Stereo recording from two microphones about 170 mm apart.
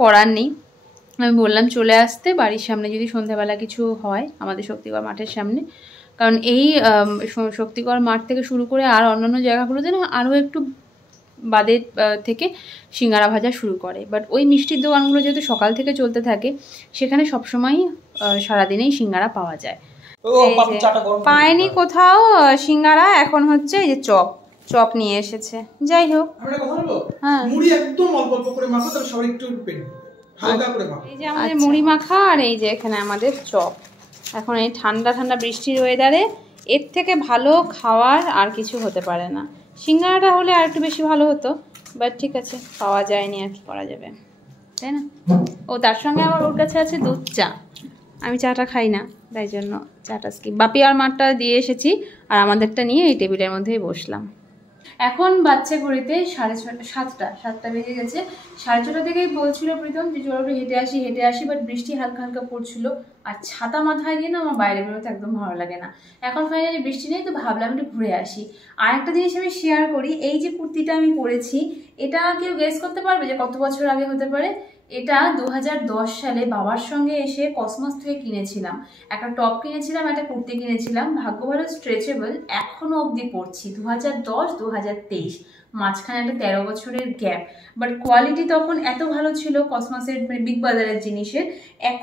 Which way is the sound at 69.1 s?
Centre (ahead or behind).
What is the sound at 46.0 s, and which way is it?
Music, 10° left (ahead or behind).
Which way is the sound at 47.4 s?
5° left (ahead or behind).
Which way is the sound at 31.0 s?
Centre (ahead or behind).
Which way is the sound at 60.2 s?
5° left (ahead or behind).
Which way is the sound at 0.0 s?
Centre (ahead or behind).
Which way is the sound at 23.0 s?
Centre (ahead or behind).